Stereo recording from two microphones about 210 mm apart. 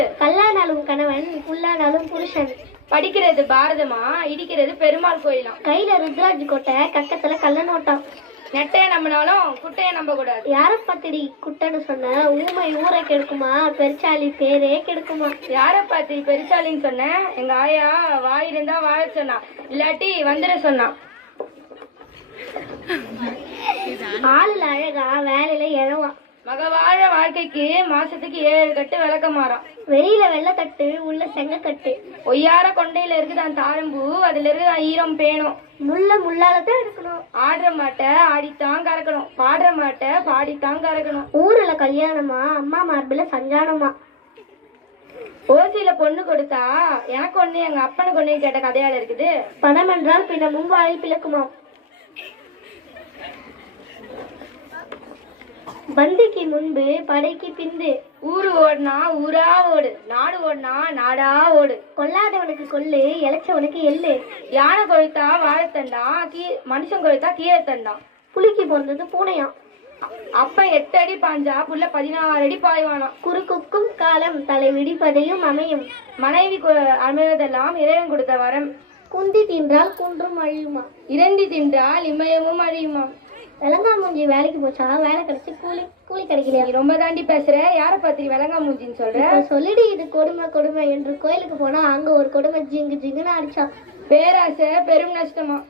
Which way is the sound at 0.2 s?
65° right (ahead or behind).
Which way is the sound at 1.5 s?
65° right (ahead or behind).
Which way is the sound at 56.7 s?
75° right (ahead or behind).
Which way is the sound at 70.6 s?
75° right (ahead or behind).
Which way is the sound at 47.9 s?
75° right (ahead or behind).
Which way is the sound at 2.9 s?
70° right (ahead or behind).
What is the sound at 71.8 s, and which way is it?
A woman's voice, 75° right (ahead or behind).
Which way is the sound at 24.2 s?
65° right (ahead or behind).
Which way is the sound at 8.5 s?
70° right (ahead or behind).